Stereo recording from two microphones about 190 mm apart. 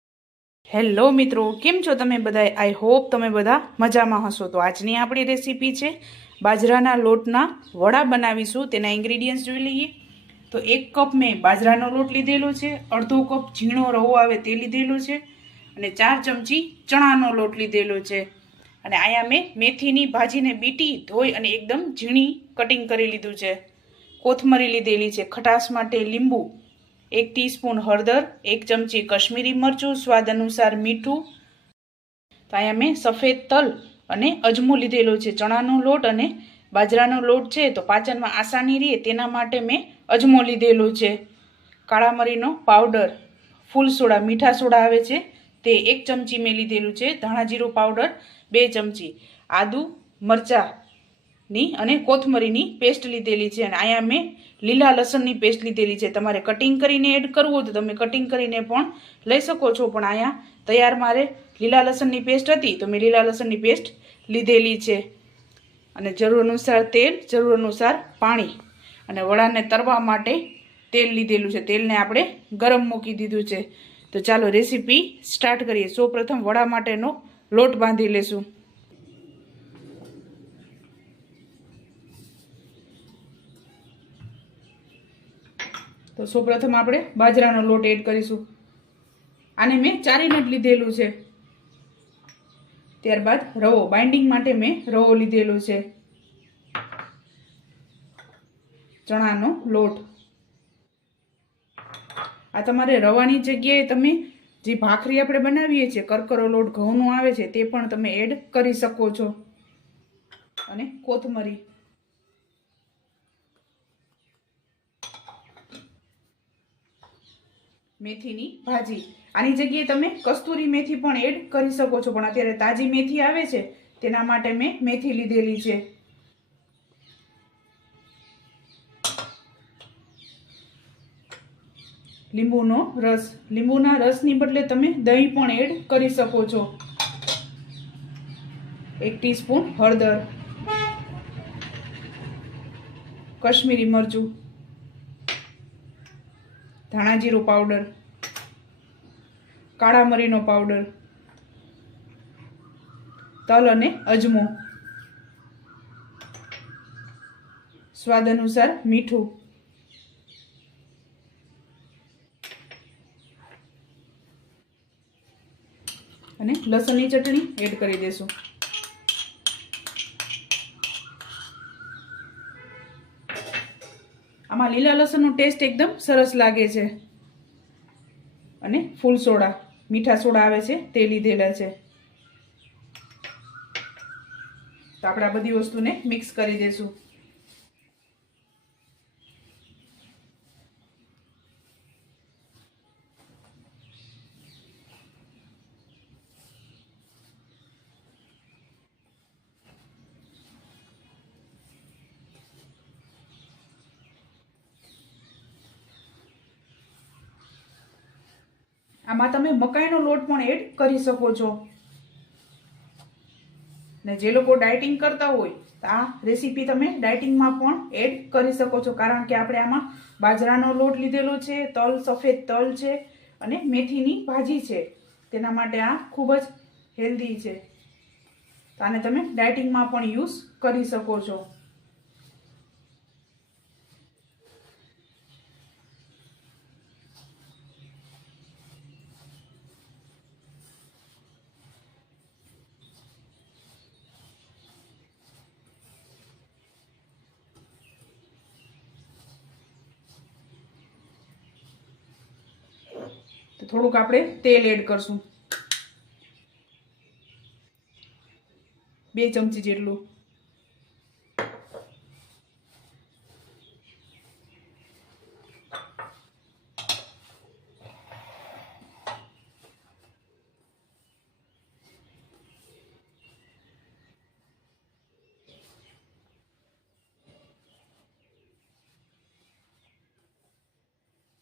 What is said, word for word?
Hello મિત્રો, કેમ છો તમે બધા? આઈ હોપ તમે બધા મજામાં હશો. તો આજની આપણી રેસીપી છે બાજરાના લોટના વડા બનાવીશું. તેના ઇન્ગ્રીડિયન્ટ્સ જોઈ લઈએ. તો એક કપ મેં બાજરાનો લોટ લીધેલો છે, અડધો કપ ઝીણો રવો આવે તે લીધેલો છે, અને ચાર ચમચી ચણાનો લોટ લીધેલો છે. અને અહીંયા મેં મેથીની ભાજીને બીટી ધોઈ અને એકદમ ઝીણી કટિંગ કરી લીધું છે. કોથમરી લીધેલી છે, ખટાશ માટે લીંબુ, એક ટીસ્પૂન હળદર, એક ચમચી કશ્મીરી મરચું, સ્વાદ અનુસાર મીઠું. તો અહીંયા મેં સફેદ તલ અને અજમો લીધેલો છે. ચણાનો લોટ અને બાજરાનો લોટ છે તો પાચનમાં આસાની રહે તેના માટે મેં અજમો લીધેલો છે. કાળા મરીનો પાવડર, ફૂલ સોડા, મીઠા સોડા આવે છે તે એક ચમચી મેં લીધેલું છે. ધાણા જીરું પાવડર બે ચમચી, આદુ મરચાંની અને કોથમરીની પેસ્ટ લીધેલી છે. અને અહીંયા મેં લીલા લસણની પેસ્ટ લીધેલી છે. તમારે કટિંગ કરીને એડ કરવું હોય તો તમે કટિંગ કરીને પણ લઈ શકો છો, પણ અહીંયા તૈયાર મારે લીલા લસણની પેસ્ટ હતી તો મેં લીલા લસણની પેસ્ટ લીધેલી છે. અને જરૂર અનુસાર તેલ, જરૂર અનુસાર પાણી. અને વડાને તળવા માટે તેલ લીધેલું છે. તેલને આપણે ગરમ મૂકી દીધું છે. તો ચાલો રેસીપી સ્ટાર્ટ કરીએ. સૌ પ્રથમ વડા માટેનો લોટ બાંધી લેશું. તો સૌપ્રથમ આપણે બાજરાનો લોટ એડ કરીશું. આને મેં ચારીને જ લીધેલું છે. ત્યારબાદ રવો, બાઇન્ડિંગ માટે મેં રવો લીધેલો છે. ચણાનો લોટ. આ તમારે રવાની જગ્યાએ તમે જે ભાખરી આપણે બનાવીએ છીએ, કરકરો લોટ ઘઉંનો આવે છે તે પણ તમે એડ કરી શકો છો. અને કોથમરી. મેથીની ભાજી. આની જગ્યાએ તમે કસ્તુરી મેથી પણ એડ કરી શકો છો, પણ અત્યારે તાજી મેથી આવે છે તેના માટે મેં મેથી લીધેલી છે. લીંબુનો રસ. લીંબુના રસની બદલે તમે દહીં પણ એડ કરી શકો છો. એક ટીસ્પૂન હળદર, કશ્મીરી મરચું, ધાણા જીરું પાવડર, કાળા મરીનો પાવડર, તલ અને અજમો, સ્વાદ અનુસાર મીઠું. અને લસણની ચટણી એડ કરી દેશું. આમાં લીલા લસણનો ટેસ્ટ એકદમ સરસ લાગે છે. અને ફૂલ સોડા, મીઠા સોડા આવે છે તે લીધેલા છે. તો આપણે આ બધી વસ્તુને મિક્સ કરી દઈશું. આમાં તમે મકાઈનો લોટ પણ એડ કરી શકો છો. ને જે લોકો ડાયટિંગ કરતા હોય તો આ રેસીપી તમે ડાયટિંગમાં પણ એડ કરી શકો છો, કારણ કે આપણે આમાં બાજરાનો લોટ લીધેલો છે, તલ, સફેદ તલ છે અને મેથીની ભાજી છે. તેના માટે આ ખૂબ જ હેલ્ધી છે. તો આને તમે ડાયટિંગમાં પણ યુઝ કરી શકો છો. થોડુંક આપણે તેલ એડ કરશું, બે ચમચી જેટલું.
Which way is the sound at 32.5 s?
Centre (ahead or behind).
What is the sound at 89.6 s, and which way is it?
Speech, 60° left (ahead or behind).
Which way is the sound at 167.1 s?
65° left (ahead or behind).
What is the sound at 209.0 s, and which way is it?
Speech, 60° left (ahead or behind).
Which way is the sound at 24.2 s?
Centre (ahead or behind).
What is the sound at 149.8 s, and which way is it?
Speech, 60° left (ahead or behind).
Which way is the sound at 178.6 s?
60° left (ahead or behind).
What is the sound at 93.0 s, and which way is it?
Speech, 60° left (ahead or behind).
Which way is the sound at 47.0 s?
5° right (ahead or behind).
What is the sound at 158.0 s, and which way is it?
Speech, 60° left (ahead or behind).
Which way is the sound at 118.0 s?
60° left (ahead or behind).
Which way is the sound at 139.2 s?
60° left (ahead or behind).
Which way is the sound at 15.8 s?
5° right (ahead or behind).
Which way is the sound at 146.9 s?
60° left (ahead or behind).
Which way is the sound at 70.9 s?
10° left (ahead or behind).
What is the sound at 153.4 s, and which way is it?
Speech, 65° left (ahead or behind).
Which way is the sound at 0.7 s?
5° left (ahead or behind).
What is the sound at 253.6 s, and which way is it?
Speech, 60° left (ahead or behind).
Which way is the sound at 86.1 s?
55° left (ahead or behind).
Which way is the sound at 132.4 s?
60° left (ahead or behind).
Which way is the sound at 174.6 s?
60° left (ahead or behind).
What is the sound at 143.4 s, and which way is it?
Speech, 60° left (ahead or behind).